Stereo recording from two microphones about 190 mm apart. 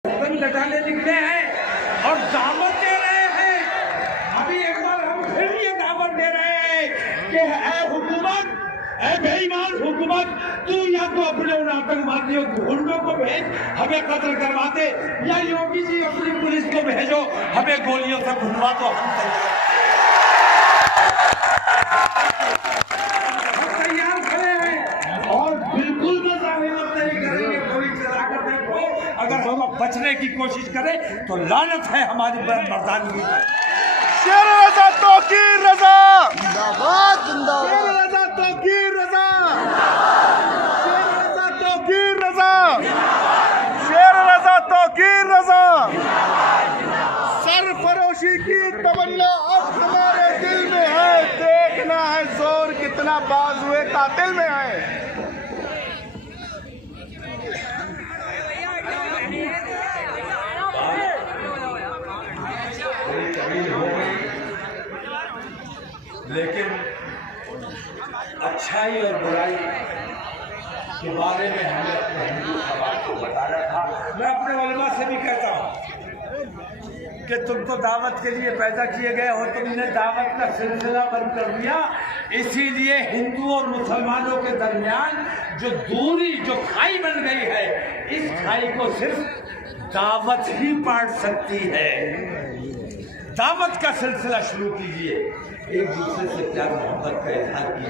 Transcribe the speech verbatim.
रंग डाले निकले हैं और दावत दे रहे हैं। अभी एक बार हम फिर ये दावत दे रहे हैं कि ऐ हुकूमत, ऐ बेईमान हुकूमत, तू या तो अपने उन आतंकवादियों गुंडों को भेज, हमें कत्ल करवाते, या योगी जी अपनी पुलिस को भेजो, हमें गोलियों से भुनवा तो हम तैयार खड़े हैं और बिल्कुल मजाक नहीं करेंगे। गोली चलाकर देखो, अगर हम बचने की कोशिश करें तो लानत है हमारी मर्दानगी पर। शेर रज़ा तौकीर रज़ा जिंदाबाद जिंदाबाद, शेर रज़ा तौकीर रज़ा, शेर रज़ा तौकीर रज़ा, शेर रज़ा तौकीर रज़ा। सरफरोशी की तमन्ना अब हमारे दिल में है, देखना है जोर कितना बाजुए कातिल में है। लेकिन अच्छाई और बुराई के बारे में हमने अपने हिंदू समाज को बताया था। मैं अपने उलमा से भी कहता हूँ कि तुम तो दावत के लिए पैदा किए गए हो, तुमने दावत का सिलसिला बंद कर दिया, इसीलिए हिंदू और मुसलमानों के दरमियान जो दूरी, जो खाई बन गई है, इस खाई को सिर्फ दावत ही पाट सकती है। दावत का सिलसिला शुरू कीजिए, एक दूसरे से प्यार मोहब्बत का इजहार कीजिए।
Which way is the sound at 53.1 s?
5° right (ahead or behind).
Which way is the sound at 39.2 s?
60° left (ahead or behind).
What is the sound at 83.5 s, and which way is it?
A man's voice, 30° right (ahead or behind).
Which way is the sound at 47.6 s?
50° left (ahead or behind).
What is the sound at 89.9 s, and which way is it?
A man's voice, 20° right (ahead or behind).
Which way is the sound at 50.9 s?
15° left (ahead or behind).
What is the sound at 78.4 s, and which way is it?
A man's voice, 10° right (ahead or behind).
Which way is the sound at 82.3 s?
10° right (ahead or behind).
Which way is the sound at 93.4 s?
15° right (ahead or behind).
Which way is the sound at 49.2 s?
60° left (ahead or behind).